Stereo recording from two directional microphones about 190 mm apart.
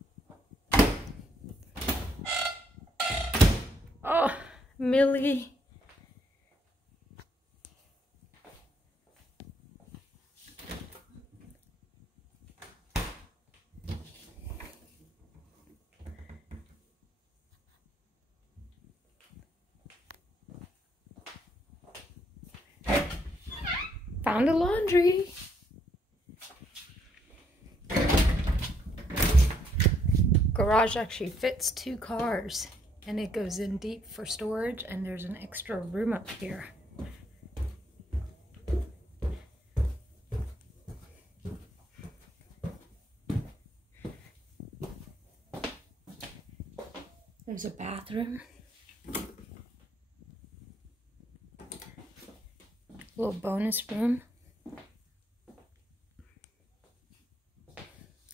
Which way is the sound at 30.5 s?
5° left (ahead or behind).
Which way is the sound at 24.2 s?
5° right (ahead or behind).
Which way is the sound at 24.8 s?
15° left (ahead or behind).